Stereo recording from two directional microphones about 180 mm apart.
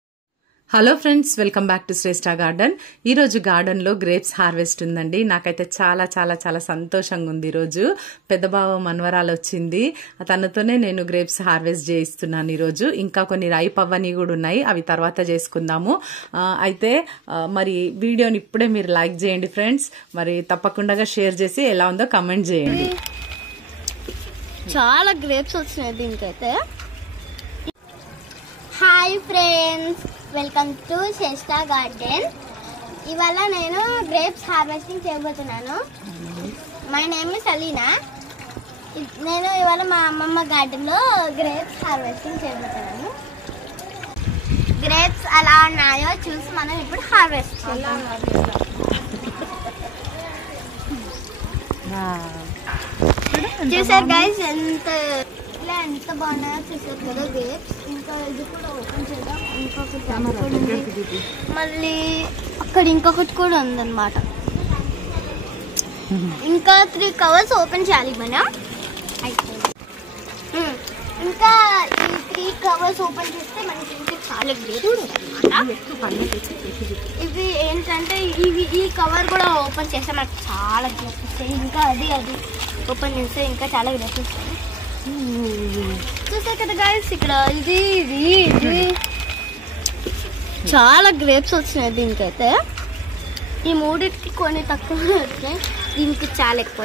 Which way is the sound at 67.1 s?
5° right (ahead or behind).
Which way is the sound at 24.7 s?
30° right (ahead or behind).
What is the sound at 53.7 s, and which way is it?
Speech, centre (ahead or behind).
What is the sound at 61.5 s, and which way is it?
Speech, 10° right (ahead or behind).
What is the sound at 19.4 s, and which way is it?
Speech, 35° right (ahead or behind).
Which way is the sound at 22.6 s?
15° right (ahead or behind).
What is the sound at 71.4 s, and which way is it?
Pig, 15° left (ahead or behind).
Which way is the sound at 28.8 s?
15° left (ahead or behind).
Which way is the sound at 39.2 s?
20° left (ahead or behind).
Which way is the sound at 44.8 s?
10° left (ahead or behind).